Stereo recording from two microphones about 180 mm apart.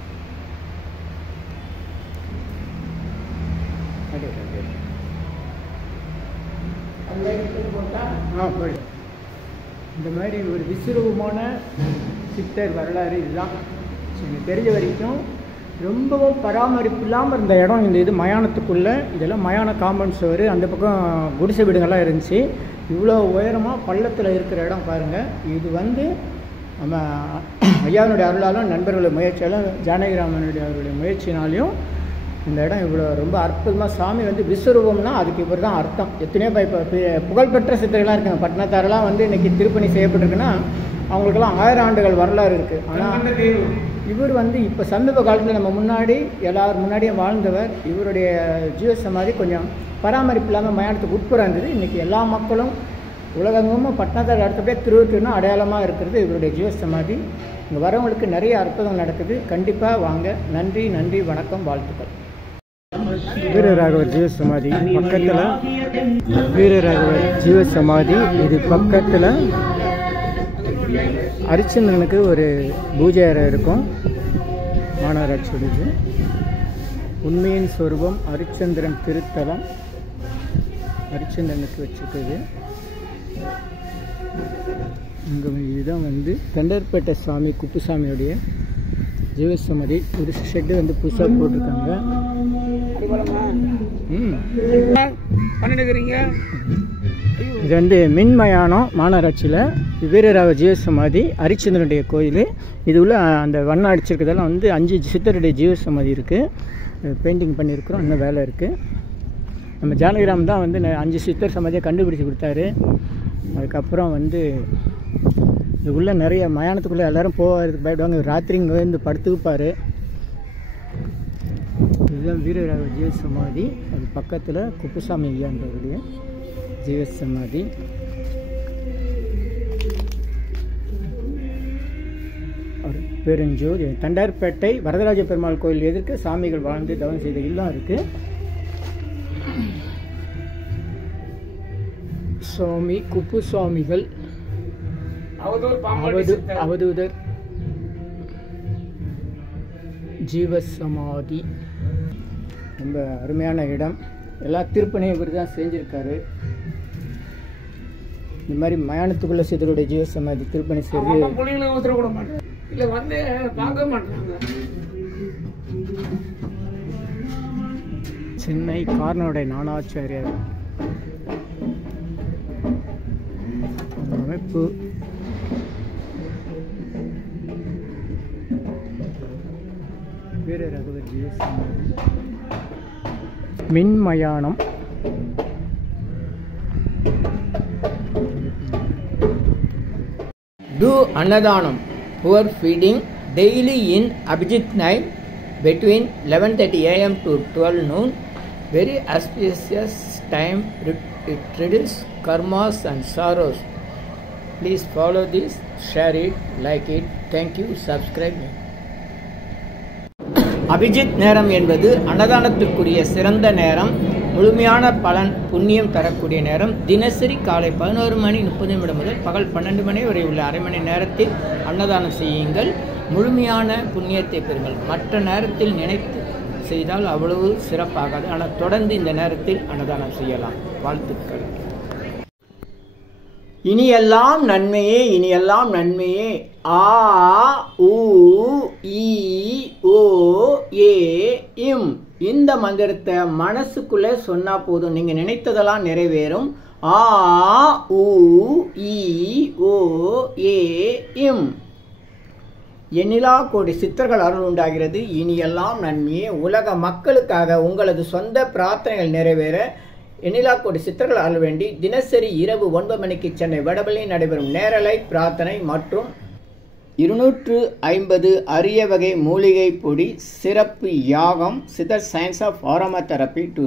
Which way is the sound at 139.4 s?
25° left (ahead or behind).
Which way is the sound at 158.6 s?
10° left (ahead or behind).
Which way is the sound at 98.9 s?
25° left (ahead or behind).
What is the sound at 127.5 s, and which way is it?
Speech, 25° left (ahead or behind).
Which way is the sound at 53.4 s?
10° left (ahead or behind).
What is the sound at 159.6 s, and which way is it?
Speech, 20° left (ahead or behind).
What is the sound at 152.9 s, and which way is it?
Speech, 15° left (ahead or behind).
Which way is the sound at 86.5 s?
20° left (ahead or behind).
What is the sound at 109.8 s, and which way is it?
Speech, 5° left (ahead or behind).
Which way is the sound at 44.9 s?
5° left (ahead or behind).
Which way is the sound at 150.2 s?
Centre (ahead or behind).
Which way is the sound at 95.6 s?
65° left (ahead or behind).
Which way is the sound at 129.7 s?
15° right (ahead or behind).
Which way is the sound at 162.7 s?
65° left (ahead or behind).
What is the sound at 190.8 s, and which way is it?
Speech, 5° right (ahead or behind).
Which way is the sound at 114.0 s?
10° left (ahead or behind).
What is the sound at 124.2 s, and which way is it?
Speech, 20° left (ahead or behind).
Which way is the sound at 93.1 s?
35° right (ahead or behind).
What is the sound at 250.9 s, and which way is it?
Speech, 5° right (ahead or behind).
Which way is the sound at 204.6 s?
10° right (ahead or behind).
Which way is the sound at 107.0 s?
20° left (ahead or behind).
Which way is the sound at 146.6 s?
5° right (ahead or behind).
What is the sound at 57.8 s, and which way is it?
Speech, 10° left (ahead or behind).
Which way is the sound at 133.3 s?
15° left (ahead or behind).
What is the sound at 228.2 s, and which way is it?
Speech, 10° right (ahead or behind).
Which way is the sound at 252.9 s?
5° right (ahead or behind).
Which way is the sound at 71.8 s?
15° left (ahead or behind).